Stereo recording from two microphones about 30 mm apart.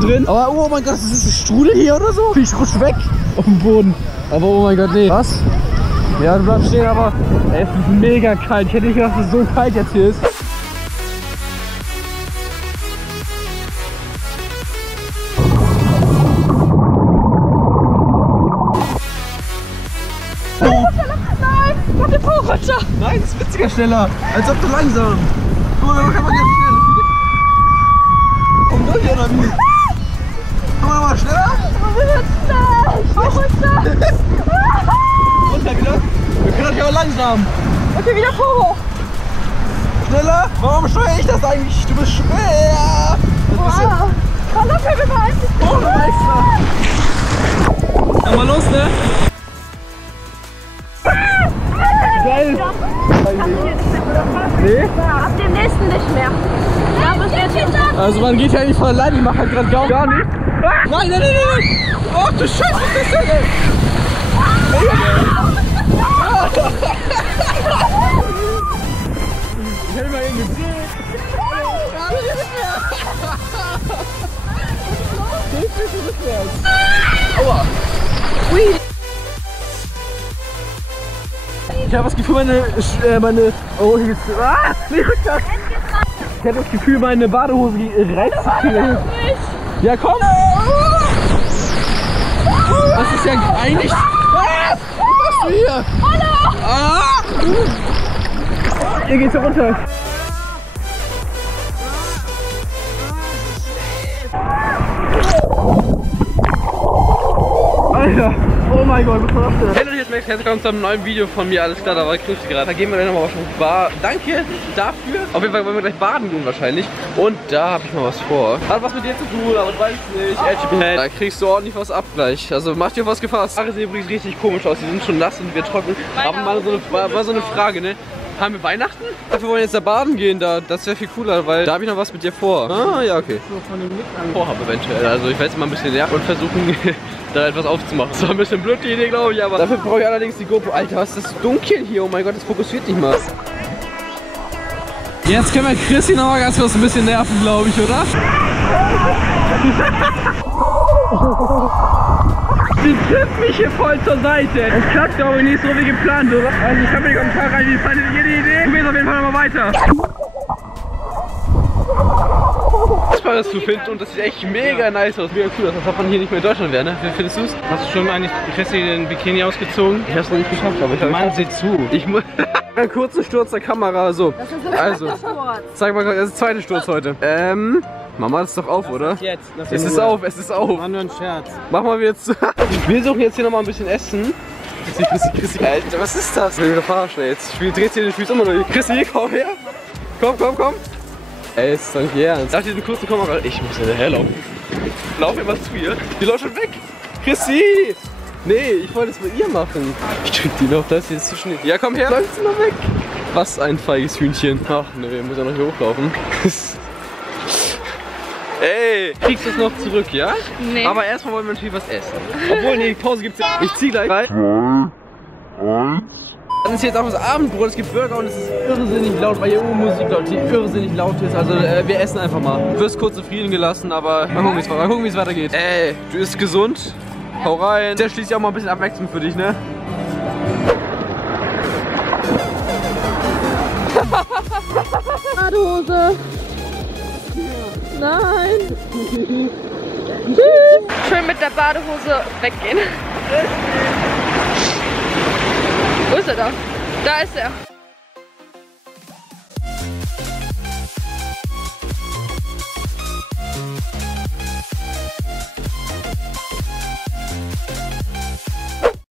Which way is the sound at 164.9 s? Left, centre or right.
Centre.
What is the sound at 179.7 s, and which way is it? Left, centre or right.
Speech, centre.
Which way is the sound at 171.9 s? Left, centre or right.
Centre.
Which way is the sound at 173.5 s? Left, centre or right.
Centre.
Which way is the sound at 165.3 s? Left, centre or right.
Centre.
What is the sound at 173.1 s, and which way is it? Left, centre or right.
Speech, centre.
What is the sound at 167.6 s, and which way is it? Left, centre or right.
Speech, centre.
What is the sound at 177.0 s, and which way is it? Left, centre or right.
Speech, right.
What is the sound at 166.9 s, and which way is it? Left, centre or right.
Speech, right.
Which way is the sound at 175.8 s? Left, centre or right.
Centre.